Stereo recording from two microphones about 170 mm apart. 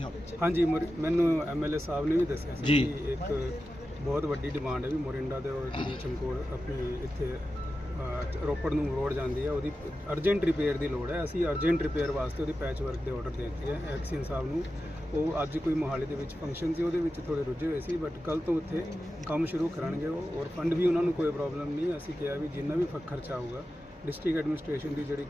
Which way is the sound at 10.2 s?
10° right (ahead or behind).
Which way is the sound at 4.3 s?
5° right (ahead or behind).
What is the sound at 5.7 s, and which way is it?
Speech, 30° left (ahead or behind).